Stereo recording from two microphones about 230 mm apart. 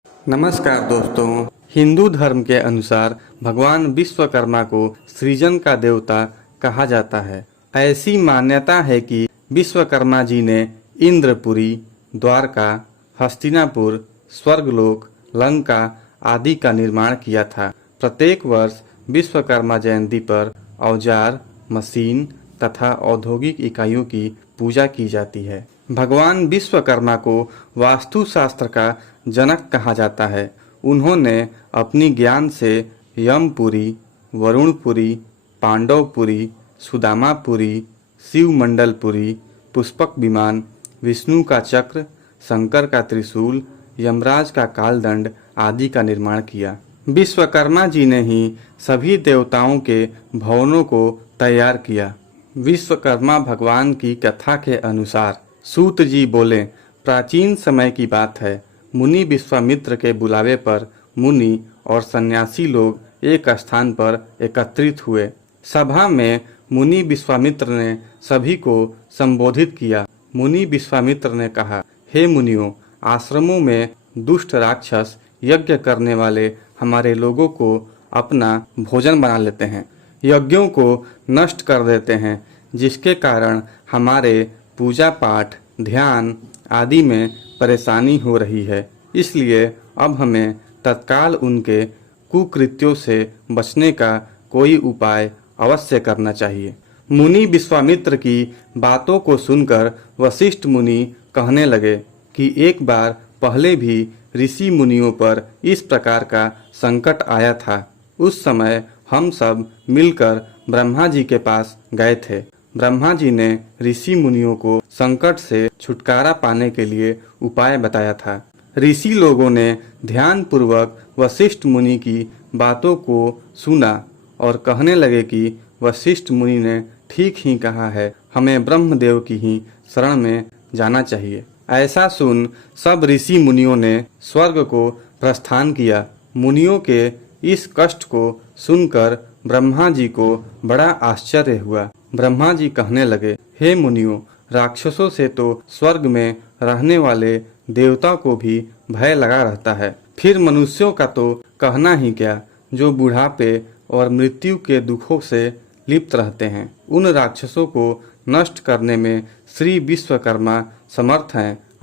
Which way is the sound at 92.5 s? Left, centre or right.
Left.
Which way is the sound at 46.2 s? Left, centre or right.
Left.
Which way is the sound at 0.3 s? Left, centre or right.
Left.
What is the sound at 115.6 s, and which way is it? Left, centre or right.
A man's voice, left.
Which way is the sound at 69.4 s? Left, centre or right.
Left.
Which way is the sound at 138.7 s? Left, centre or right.
Left.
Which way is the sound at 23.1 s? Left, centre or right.
Left.